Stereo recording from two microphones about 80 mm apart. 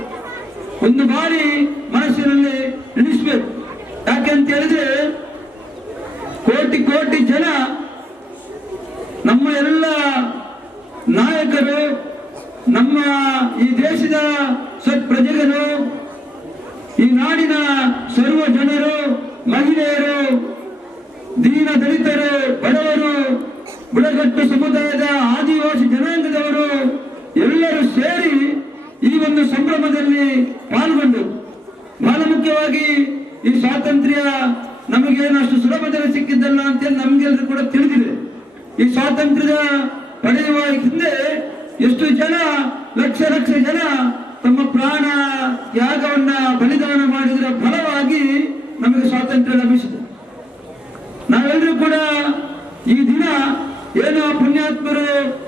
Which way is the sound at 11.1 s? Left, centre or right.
Right.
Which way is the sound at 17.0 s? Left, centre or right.
Right.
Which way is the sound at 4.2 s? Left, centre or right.
Right.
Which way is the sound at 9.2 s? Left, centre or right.
Right.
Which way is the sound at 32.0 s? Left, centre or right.
Right.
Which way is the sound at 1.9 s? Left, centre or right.
Right.